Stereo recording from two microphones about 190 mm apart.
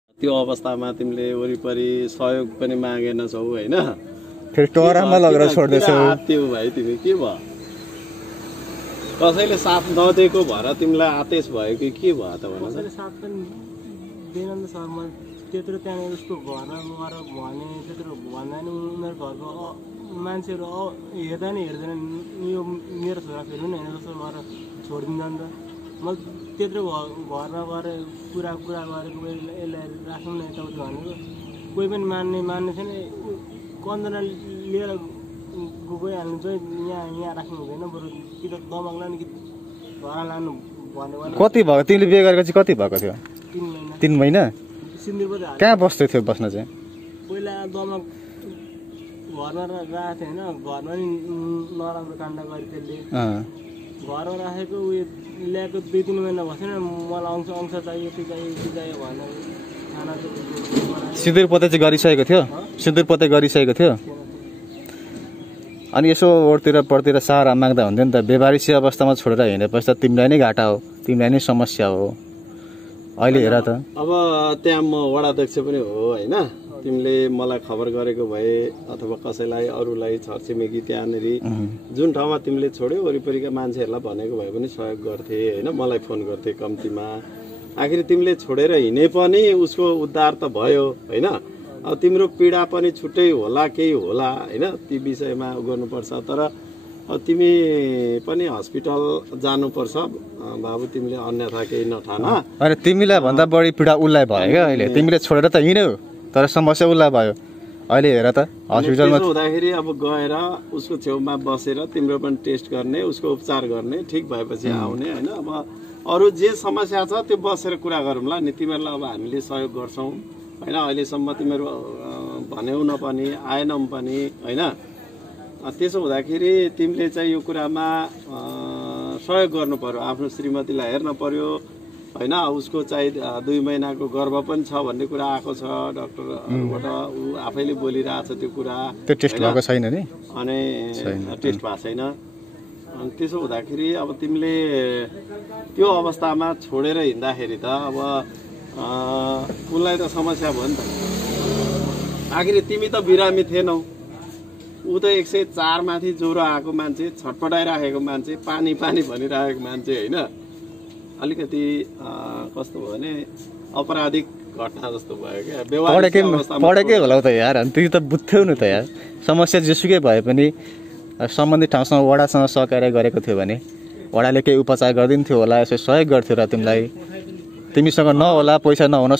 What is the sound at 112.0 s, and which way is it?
A man's voice, 10° left (ahead or behind).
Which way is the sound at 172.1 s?
10° left (ahead or behind).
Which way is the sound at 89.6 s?
15° left (ahead or behind).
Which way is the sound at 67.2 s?
5° left (ahead or behind).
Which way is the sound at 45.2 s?
10° right (ahead or behind).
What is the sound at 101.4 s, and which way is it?
A man's voice, centre (ahead or behind).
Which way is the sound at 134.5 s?
Centre (ahead or behind).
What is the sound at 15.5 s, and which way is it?
Speech, 15° right (ahead or behind).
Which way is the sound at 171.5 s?
10° left (ahead or behind).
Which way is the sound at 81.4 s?
10° left (ahead or behind).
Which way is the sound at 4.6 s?
15° right (ahead or behind).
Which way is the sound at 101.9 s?
20° left (ahead or behind).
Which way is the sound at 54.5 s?
15° right (ahead or behind).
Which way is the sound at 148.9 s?
15° left (ahead or behind).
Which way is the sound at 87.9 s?
15° left (ahead or behind).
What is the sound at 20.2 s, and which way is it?
Speech, 15° right (ahead or behind).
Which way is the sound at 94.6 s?
15° left (ahead or behind).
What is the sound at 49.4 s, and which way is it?
Speech, 10° right (ahead or behind).